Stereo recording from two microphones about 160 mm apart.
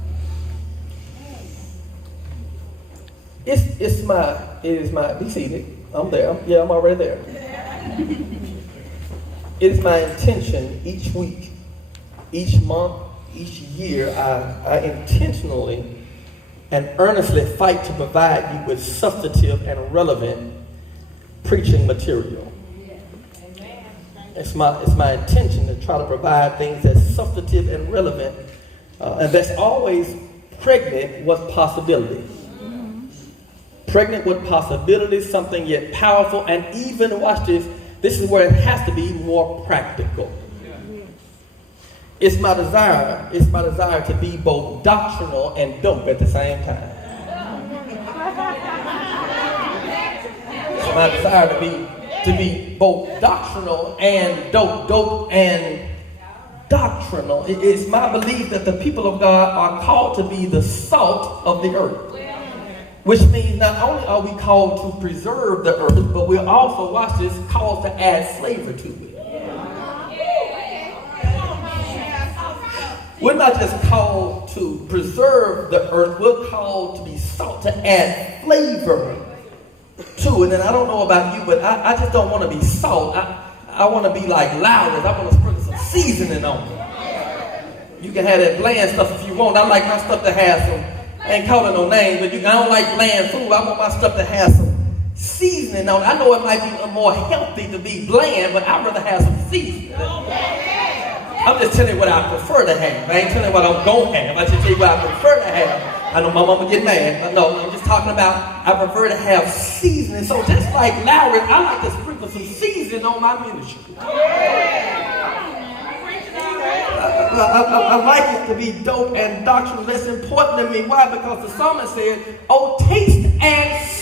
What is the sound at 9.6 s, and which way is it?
A man's voice, 40° left (ahead or behind).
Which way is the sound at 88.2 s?
40° left (ahead or behind).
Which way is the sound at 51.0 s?
45° left (ahead or behind).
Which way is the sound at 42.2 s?
45° left (ahead or behind).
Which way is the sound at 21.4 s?
45° left (ahead or behind).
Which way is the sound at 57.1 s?
50° left (ahead or behind).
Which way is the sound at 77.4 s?
45° left (ahead or behind).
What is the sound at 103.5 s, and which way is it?
Speech, 40° left (ahead or behind).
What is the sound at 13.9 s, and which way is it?
A man's voice, 40° left (ahead or behind).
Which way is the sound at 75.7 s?
45° left (ahead or behind).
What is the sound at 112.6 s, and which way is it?
Speech, 45° left (ahead or behind).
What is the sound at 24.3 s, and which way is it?
A man's voice, 45° left (ahead or behind).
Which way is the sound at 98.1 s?
40° left (ahead or behind).